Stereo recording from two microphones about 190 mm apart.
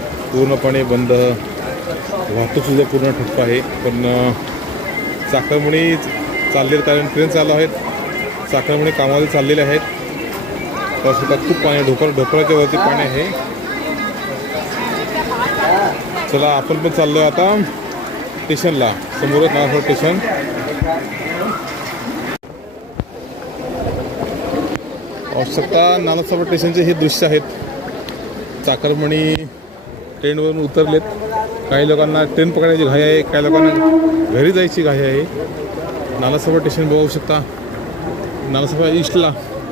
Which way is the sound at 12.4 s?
45° right (ahead or behind).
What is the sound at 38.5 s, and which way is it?
Speech, 75° right (ahead or behind).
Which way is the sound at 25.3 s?
60° right (ahead or behind).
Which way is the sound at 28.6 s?
55° right (ahead or behind).